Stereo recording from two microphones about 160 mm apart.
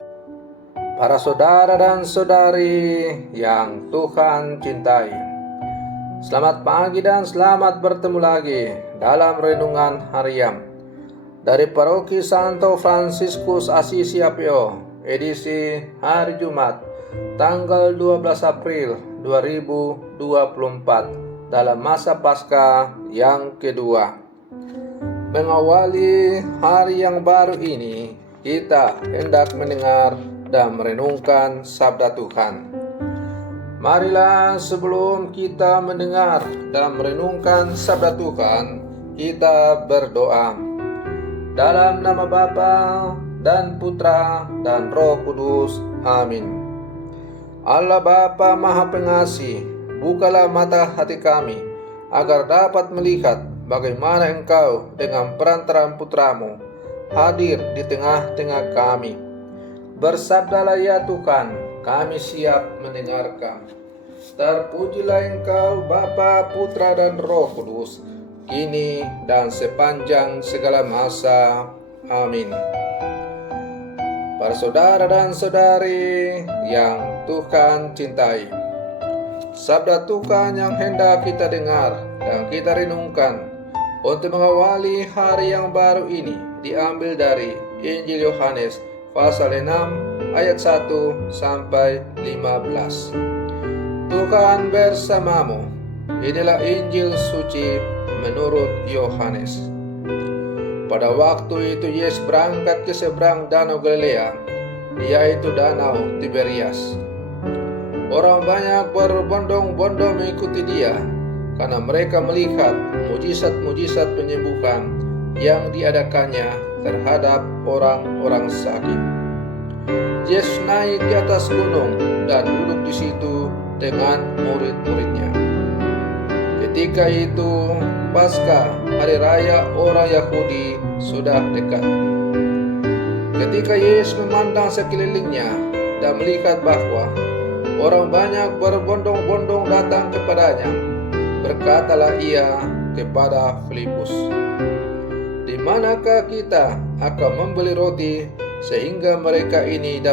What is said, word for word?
Para saudara dan saudari yang Tuhan cintai, selamat pagi dan selamat bertemu lagi dalam renungan harian dari Paroki Santo Fransiskus Assisi Apio, edisi hari Jumat, tanggal dua belas April dua ribu dua puluh empat, dalam masa Paskah yang kedua. Mengawali hari yang baru ini, kita hendak mendengar dan merenungkan sabda Tuhan. Marilah sebelum kita mendengar dan merenungkan sabda Tuhan, kita berdoa. Dalam nama Bapa dan Putra dan Roh Kudus. Amin. Allah Bapa Maha Pengasih, bukalah mata hati kami, agar dapat melihat bagaimana Engkau dengan perantaraan Putramu hadir di tengah-tengah kami. Bersabdalah ya Tuhan, kami siap mendengarkan. Terpujilah Engkau Bapa, Putra dan Roh Kudus, kini dan sepanjang segala masa. Amin. Para saudara dan saudari yang Tuhan cintai, sabda Tuhan yang hendak kita dengar dan kita renungkan untuk mengawali hari yang baru ini diambil dari Injil Yohanes pasal enam ayat satu sampai lima belas. Tuhan bersamamu. Inilah Injil suci menurut Yohanes. Pada waktu itu Yesus berangkat ke seberang danau Galilea, yaitu danau Tiberias. Orang banyak berbondong-bondong mengikuti dia, karena mereka melihat mujizat-mujizat penyembuhan yang diadakannya terhadap orang-orang sakit. Yesus naik di atas gunung dan duduk di situ dengan murid-muridnya. Ketika itu Paskah, hari raya orang Yahudi, sudah dekat. Ketika Yesus memandang sekelilingnya dan melihat bahwa orang banyak berbondong-bondong datang kepadanya, berkatalah ia kepada Filipus, "Di manakah kita akan membeli roti sehingga mereka ini dapat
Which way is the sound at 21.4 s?
25° right (ahead or behind).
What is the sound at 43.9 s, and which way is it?
Speech, 30° right (ahead or behind).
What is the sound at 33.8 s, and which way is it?
Music, 35° right (ahead or behind).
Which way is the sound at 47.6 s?
30° right (ahead or behind).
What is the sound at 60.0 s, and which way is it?
Speech, 30° right (ahead or behind).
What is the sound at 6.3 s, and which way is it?
Speech, 30° right (ahead or behind).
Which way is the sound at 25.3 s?
35° right (ahead or behind).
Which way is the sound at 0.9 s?
30° right (ahead or behind).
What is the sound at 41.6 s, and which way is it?
Speech, 30° right (ahead or behind).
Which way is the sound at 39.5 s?
30° right (ahead or behind).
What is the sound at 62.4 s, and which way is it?
Speech, 45° right (ahead or behind).